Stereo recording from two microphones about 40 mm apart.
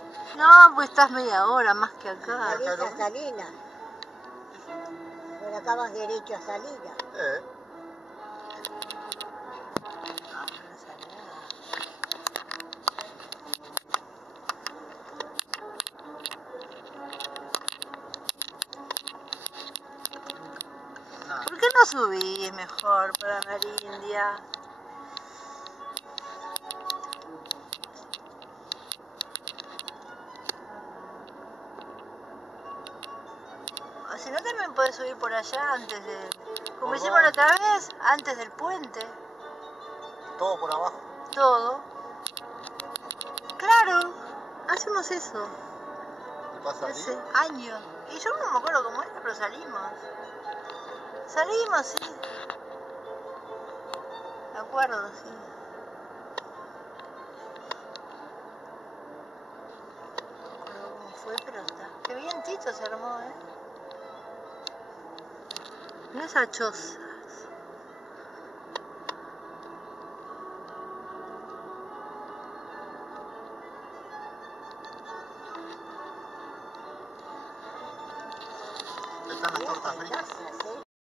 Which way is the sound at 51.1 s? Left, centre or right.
Centre.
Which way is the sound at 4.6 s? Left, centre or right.
Centre.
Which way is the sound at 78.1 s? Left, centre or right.
Centre.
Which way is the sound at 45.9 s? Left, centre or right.
Centre.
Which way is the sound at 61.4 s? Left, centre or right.
Centre.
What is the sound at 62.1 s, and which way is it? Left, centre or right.
Speech, centre.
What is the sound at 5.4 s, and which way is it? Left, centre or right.
Speech, centre.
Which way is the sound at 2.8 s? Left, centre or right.
Left.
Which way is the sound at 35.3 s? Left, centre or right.
Centre.